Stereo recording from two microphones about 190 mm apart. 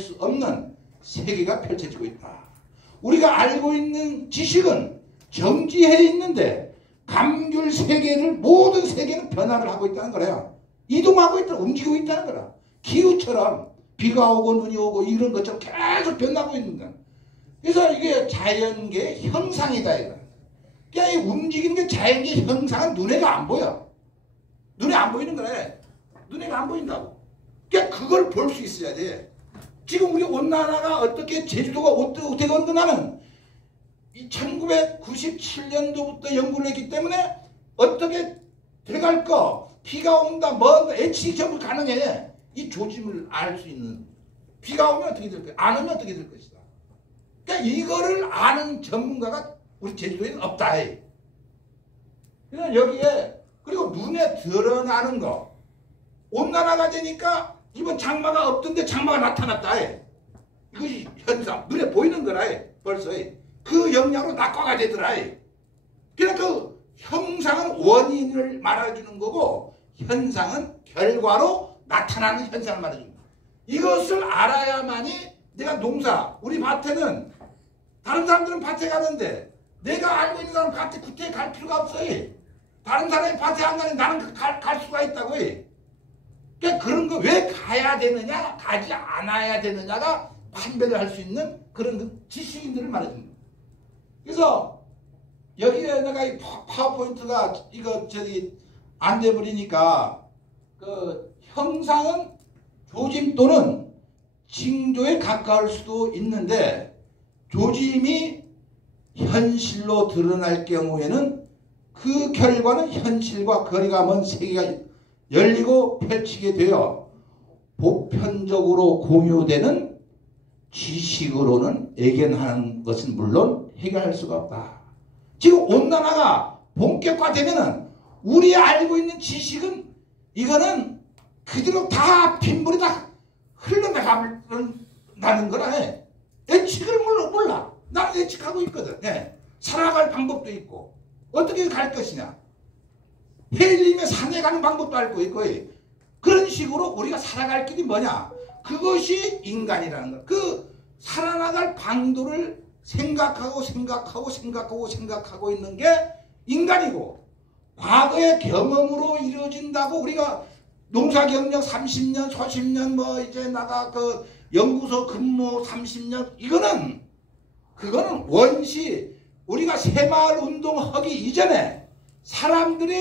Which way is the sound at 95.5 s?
35° left (ahead or behind).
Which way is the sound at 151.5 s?
30° left (ahead or behind).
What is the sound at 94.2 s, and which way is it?
Speech, 35° left (ahead or behind).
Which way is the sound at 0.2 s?
35° left (ahead or behind).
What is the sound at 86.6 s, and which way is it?
A man's voice, 35° left (ahead or behind).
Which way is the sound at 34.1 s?
35° left (ahead or behind).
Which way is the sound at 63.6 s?
35° left (ahead or behind).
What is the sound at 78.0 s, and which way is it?
A man's voice, 35° left (ahead or behind).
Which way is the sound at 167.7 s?
35° left (ahead or behind).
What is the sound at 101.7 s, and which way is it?
A man's voice, 35° left (ahead or behind).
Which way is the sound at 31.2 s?
35° left (ahead or behind).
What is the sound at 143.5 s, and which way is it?
A man's voice, 35° left (ahead or behind).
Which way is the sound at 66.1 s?
35° left (ahead or behind).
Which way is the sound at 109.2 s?
35° left (ahead or behind).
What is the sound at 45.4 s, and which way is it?
A woman's voice, 35° left (ahead or behind).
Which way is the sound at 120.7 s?
35° left (ahead or behind).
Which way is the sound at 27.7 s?
35° left (ahead or behind).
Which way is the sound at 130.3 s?
35° left (ahead or behind).